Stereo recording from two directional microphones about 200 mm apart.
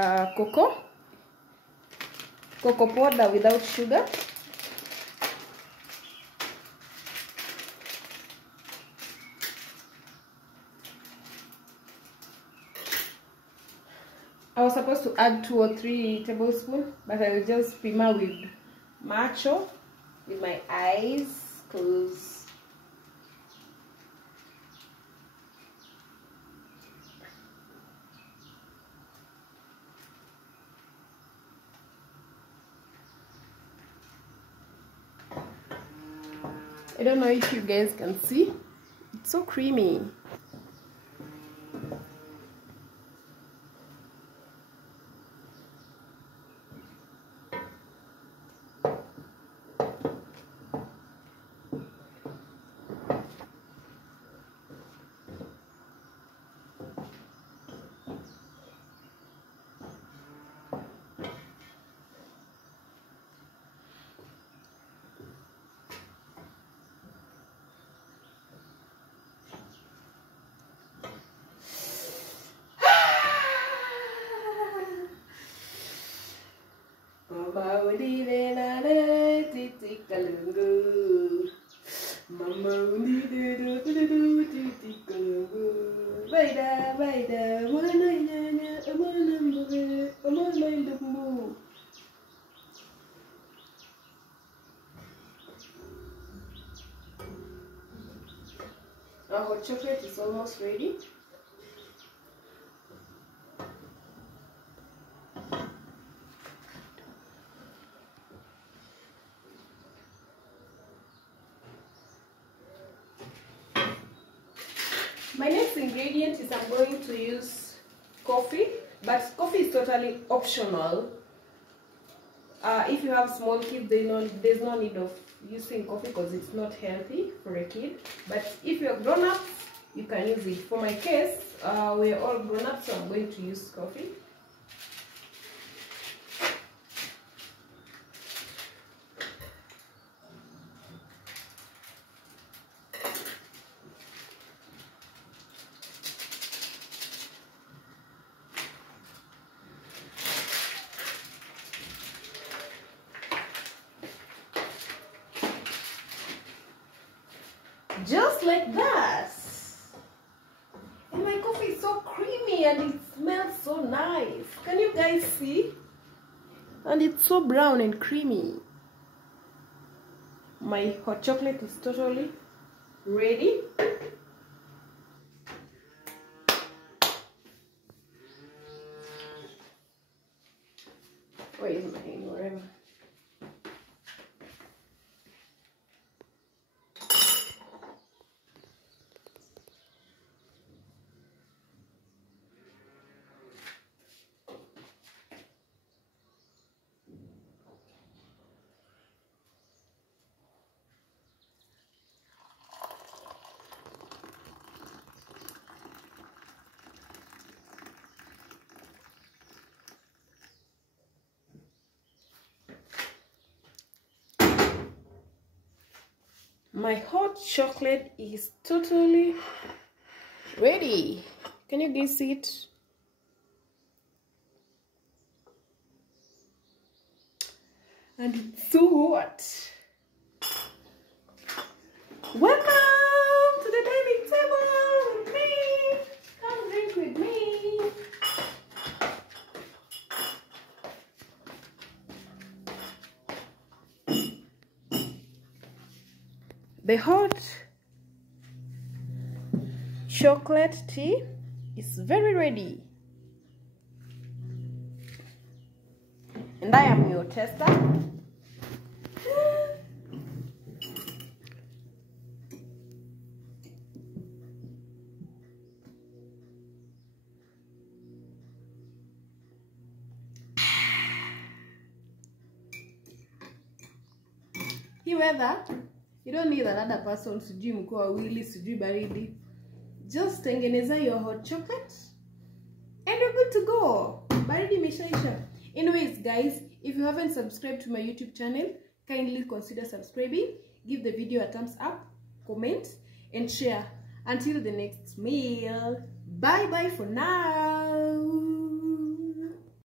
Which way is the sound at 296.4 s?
15° left (ahead or behind).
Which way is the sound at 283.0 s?
15° left (ahead or behind).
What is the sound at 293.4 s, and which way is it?
A woman's voice, 15° left (ahead or behind).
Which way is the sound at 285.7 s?
20° left (ahead or behind).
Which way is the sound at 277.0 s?
15° left (ahead or behind).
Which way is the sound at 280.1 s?
15° left (ahead or behind).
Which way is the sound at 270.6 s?
15° left (ahead or behind).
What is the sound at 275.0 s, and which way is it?
A woman's voice, 15° left (ahead or behind).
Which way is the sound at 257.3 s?
15° left (ahead or behind).